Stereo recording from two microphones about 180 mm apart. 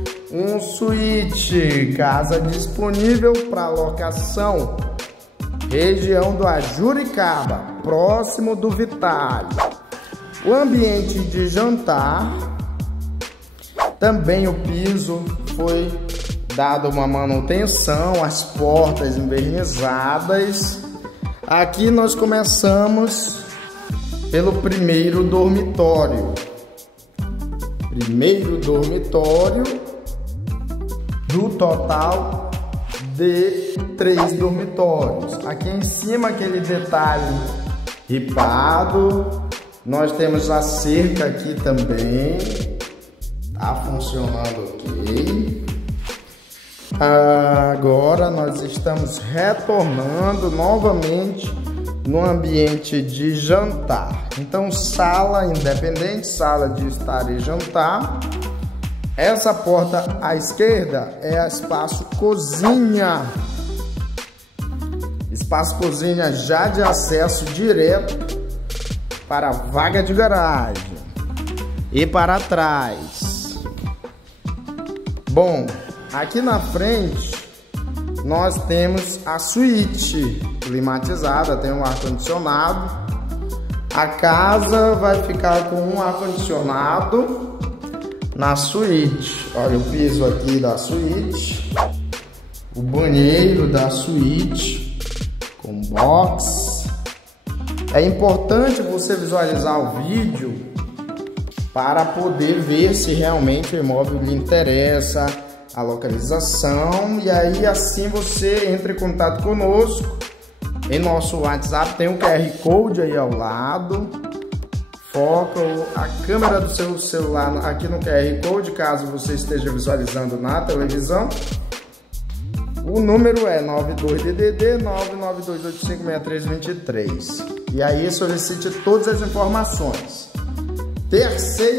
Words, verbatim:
Um suíte, casa disponível para locação. Região do Ajuricaba, próximo do Vitale. O ambiente de jantar, também o piso foi dado uma manutenção, as portas envernizadas. Aqui nós começamos pelo primeiro dormitório. Primeiro dormitório do total de três dormitórios. Aqui em cima aquele detalhe ripado. Nós temos a cerca aqui também. Tá funcionando ok. Agora nós estamos retornando novamente no ambiente de jantar. Então, sala independente, sala de estar e jantar. Essa porta à esquerda é espaço cozinha. Espaço cozinha já de acesso direto para a vaga de garagem e para trás. Bom, aqui na frente nós temos a suíte climatizada, tem um ar-condicionado. A casa vai ficar com um ar-condicionado na suíte. Olha o piso aqui da suíte, o banheiro da suíte com box. É importante você visualizar o vídeo para poder ver se realmente o imóvel lhe interessa, a localização, e aí assim você entra em contato conosco. Em nosso WhatsApp tem um Q R Code aí ao lado. Foca a câmera do seu celular aqui no Q R Code, caso você esteja visualizando na televisão. O número é nove dois D D D nove nove dois oito cinco seis três dois três. E aí solicite todas as informações. Terceiro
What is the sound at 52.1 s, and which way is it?
Speech, 5° right (ahead or behind).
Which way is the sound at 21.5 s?
40° left (ahead or behind).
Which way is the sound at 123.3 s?
Centre (ahead or behind).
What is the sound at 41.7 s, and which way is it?
Speech, 20° left (ahead or behind).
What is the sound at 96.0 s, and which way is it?
Speech, 30° left (ahead or behind).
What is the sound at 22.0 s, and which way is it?
Speech, 30° left (ahead or behind).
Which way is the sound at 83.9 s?
20° left (ahead or behind).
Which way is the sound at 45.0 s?
Centre (ahead or behind).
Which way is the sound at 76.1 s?
20° left (ahead or behind).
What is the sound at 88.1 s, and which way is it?
Speech, centre (ahead or behind).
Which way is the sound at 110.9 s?
Centre (ahead or behind).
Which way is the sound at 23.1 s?
15° left (ahead or behind).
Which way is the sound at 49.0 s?
15° left (ahead or behind).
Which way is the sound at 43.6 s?
Centre (ahead or behind).